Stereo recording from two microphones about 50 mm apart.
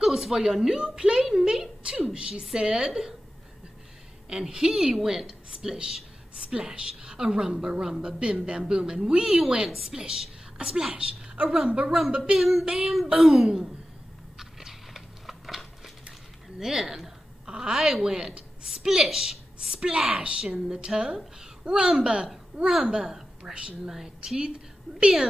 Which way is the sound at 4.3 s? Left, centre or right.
Centre.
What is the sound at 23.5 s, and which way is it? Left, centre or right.
A woman's voice, right.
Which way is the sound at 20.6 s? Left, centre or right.
Centre.